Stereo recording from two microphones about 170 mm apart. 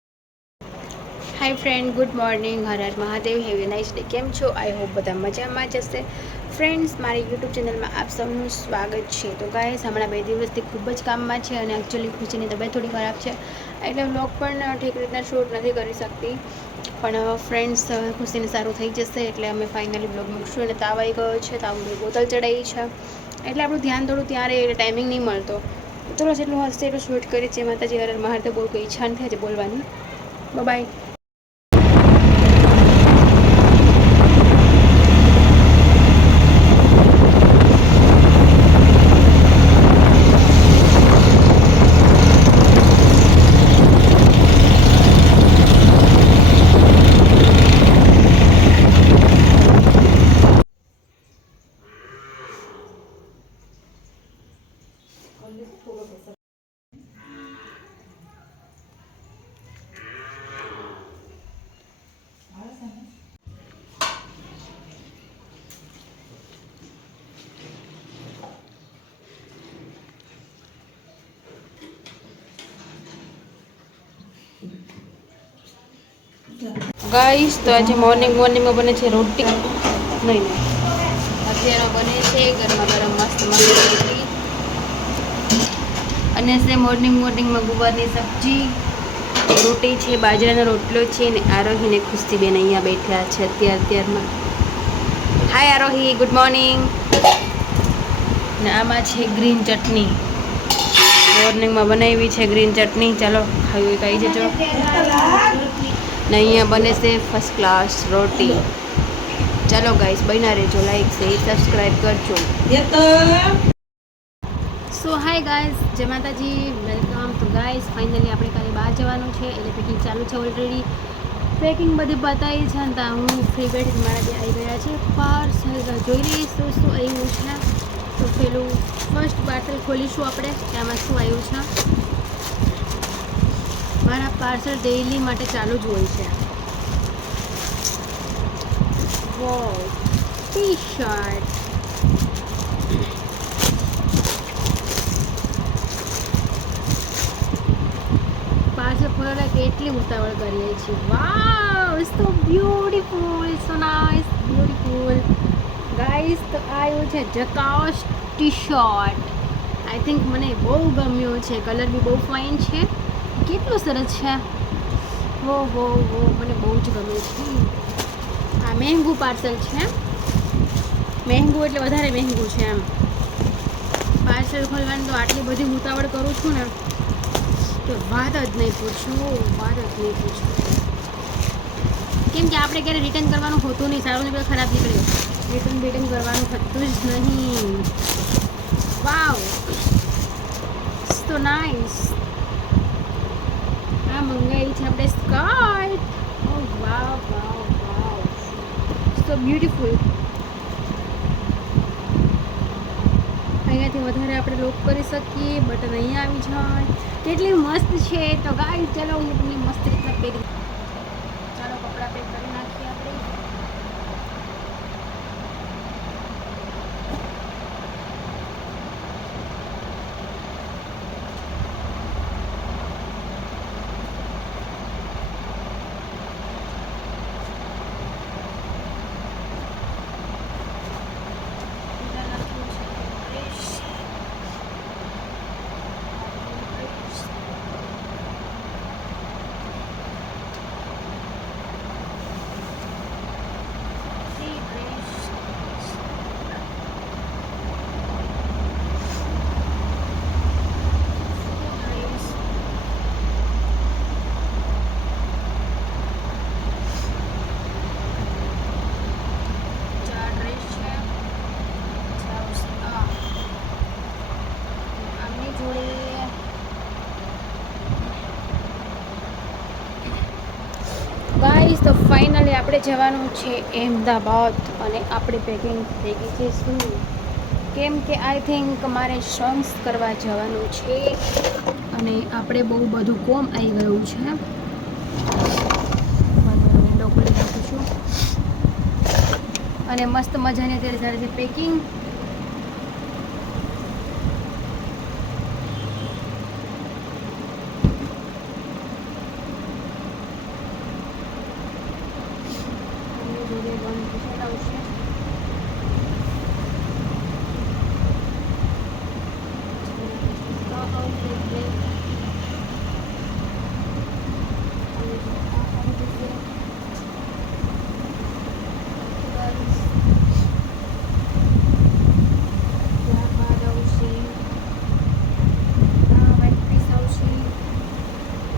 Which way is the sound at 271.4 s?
20° right (ahead or behind).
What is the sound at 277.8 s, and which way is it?
Speech, 10° right (ahead or behind).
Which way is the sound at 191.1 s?
Centre (ahead or behind).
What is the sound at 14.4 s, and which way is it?
Speech, 5° right (ahead or behind).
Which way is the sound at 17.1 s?
Centre (ahead or behind).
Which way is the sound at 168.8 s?
Centre (ahead or behind).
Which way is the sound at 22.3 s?
Centre (ahead or behind).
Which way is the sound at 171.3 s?
Centre (ahead or behind).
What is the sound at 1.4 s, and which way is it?
A woman's voice, centre (ahead or behind).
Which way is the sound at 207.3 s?
Centre (ahead or behind).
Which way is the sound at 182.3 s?
Centre (ahead or behind).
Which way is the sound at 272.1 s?
5° right (ahead or behind).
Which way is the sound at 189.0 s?
Centre (ahead or behind).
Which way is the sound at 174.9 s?
5° left (ahead or behind).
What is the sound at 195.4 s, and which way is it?
Speech, centre (ahead or behind).